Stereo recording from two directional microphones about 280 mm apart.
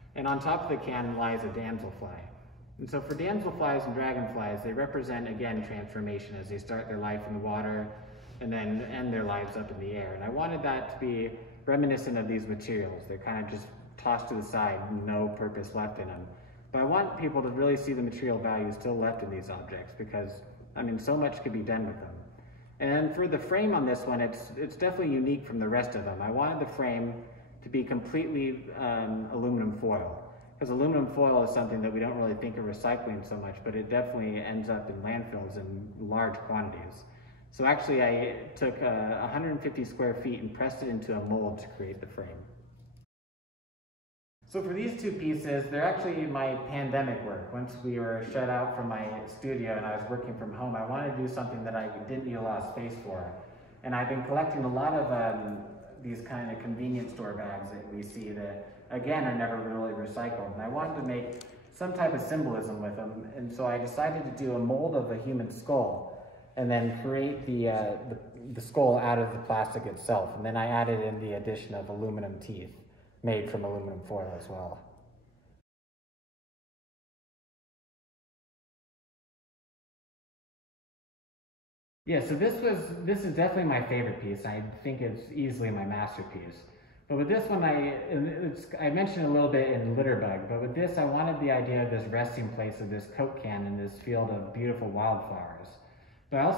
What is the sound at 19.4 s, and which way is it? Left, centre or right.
A man's voice, left.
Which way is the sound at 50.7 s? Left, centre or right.
Centre.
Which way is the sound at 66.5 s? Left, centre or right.
Centre.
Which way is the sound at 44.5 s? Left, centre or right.
Centre.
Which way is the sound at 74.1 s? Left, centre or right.
Centre.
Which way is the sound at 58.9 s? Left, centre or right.
Centre.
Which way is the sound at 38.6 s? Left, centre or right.
Left.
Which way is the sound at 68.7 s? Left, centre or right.
Centre.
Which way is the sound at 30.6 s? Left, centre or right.
Left.